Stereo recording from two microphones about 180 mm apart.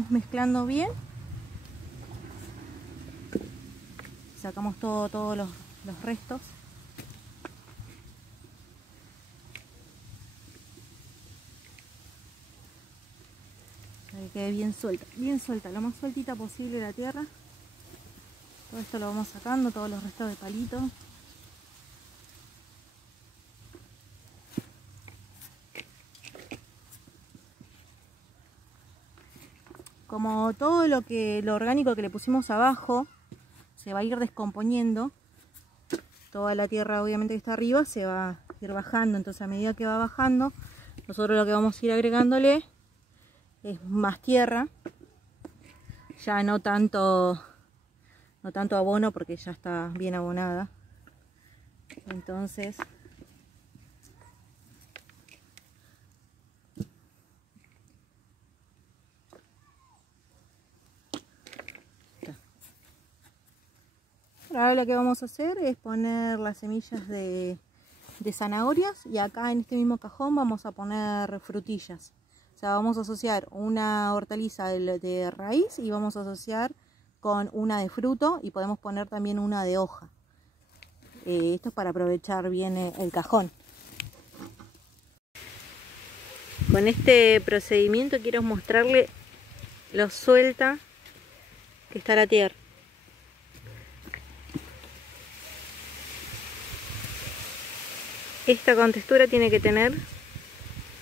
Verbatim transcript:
mezclando bien. Sacamos todo, todos los, los restos. Para que quede bien suelta, bien suelta, lo más sueltita posible la tierra. Todo esto lo vamos sacando, todos los restos de palito. Como todo lo que lo orgánico que le pusimos abajo se va a ir descomponiendo, toda la tierra obviamente que está arriba se va a ir bajando, entonces a medida que va bajando, nosotros lo que vamos a ir agregándole es más tierra, ya no tanto, no tanto abono porque ya está bien abonada. Entonces ahora lo que vamos a hacer es poner las semillas de, de zanahorias, y acá en este mismo cajón vamos a poner frutillas. O sea, vamos a asociar una hortaliza de, de raíz y vamos a asociar con una de fruto, y podemos poner también una de hoja. Eh, esto es para aprovechar bien el cajón. Con este procedimiento quiero mostrarle lo suelta que está la tierra. Esta contextura tiene que tener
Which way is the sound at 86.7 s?
5° right (ahead or behind).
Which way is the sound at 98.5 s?
10° right (ahead or behind).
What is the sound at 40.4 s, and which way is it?
Speech, 10° left (ahead or behind).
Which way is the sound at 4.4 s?
10° left (ahead or behind).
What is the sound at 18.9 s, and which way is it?
Speech, 20° left (ahead or behind).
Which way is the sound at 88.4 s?
15° right (ahead or behind).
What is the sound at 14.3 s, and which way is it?
Speech, 5° left (ahead or behind).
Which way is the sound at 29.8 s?
15° left (ahead or behind).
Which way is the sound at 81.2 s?
15° left (ahead or behind).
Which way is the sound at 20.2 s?
20° left (ahead or behind).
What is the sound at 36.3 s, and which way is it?
Speech, 15° left (ahead or behind).